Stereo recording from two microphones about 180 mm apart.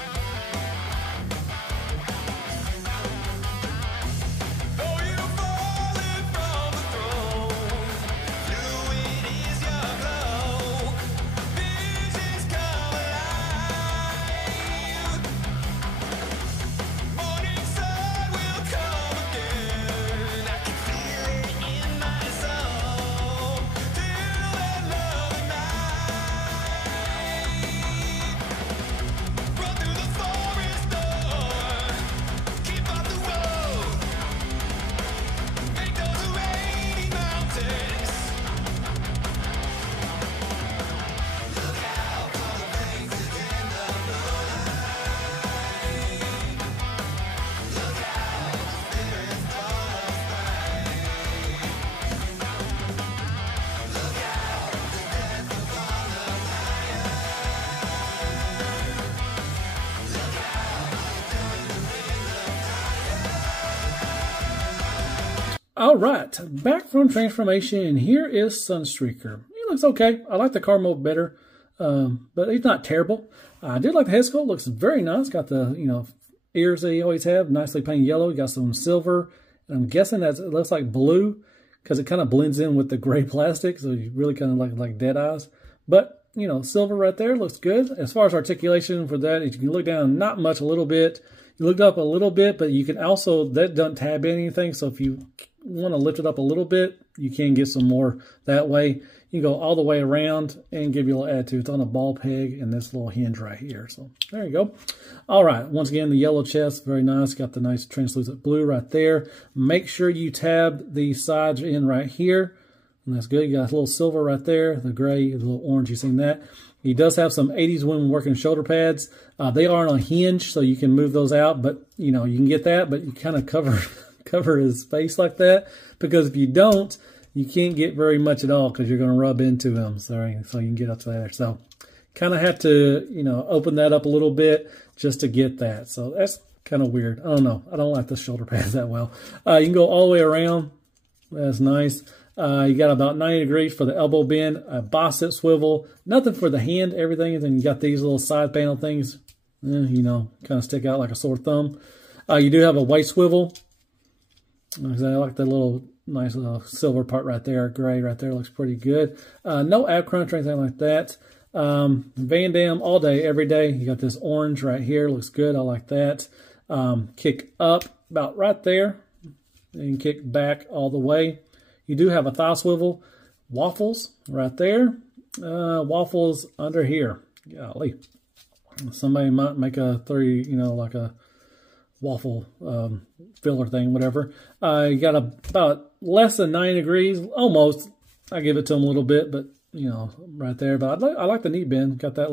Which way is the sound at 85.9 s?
10° right (ahead or behind).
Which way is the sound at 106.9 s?
15° right (ahead or behind).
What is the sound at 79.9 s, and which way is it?
Speech, 10° right (ahead or behind).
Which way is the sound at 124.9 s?
15° right (ahead or behind).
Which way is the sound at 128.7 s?
15° right (ahead or behind).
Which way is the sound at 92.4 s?
15° right (ahead or behind).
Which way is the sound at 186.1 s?
10° right (ahead or behind).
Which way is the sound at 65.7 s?
10° right (ahead or behind).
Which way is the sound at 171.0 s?
10° right (ahead or behind).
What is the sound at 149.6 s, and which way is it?
Speech, 10° right (ahead or behind).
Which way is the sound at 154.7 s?
10° right (ahead or behind).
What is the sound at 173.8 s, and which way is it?
Speech, 15° right (ahead or behind).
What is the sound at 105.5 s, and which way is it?
Speech, 10° right (ahead or behind).